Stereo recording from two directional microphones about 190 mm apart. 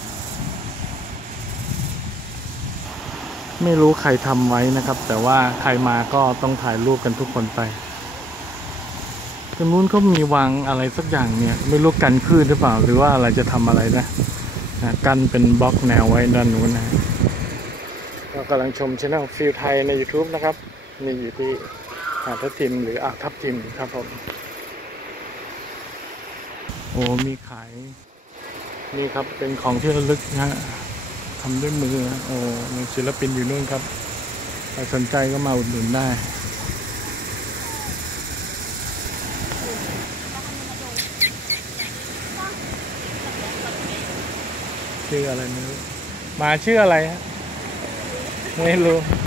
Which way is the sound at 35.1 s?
20° right (ahead or behind).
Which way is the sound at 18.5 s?
20° right (ahead or behind).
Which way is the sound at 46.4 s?
5° right (ahead or behind).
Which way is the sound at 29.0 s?
10° right (ahead or behind).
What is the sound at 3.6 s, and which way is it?
Speech, 5° right (ahead or behind).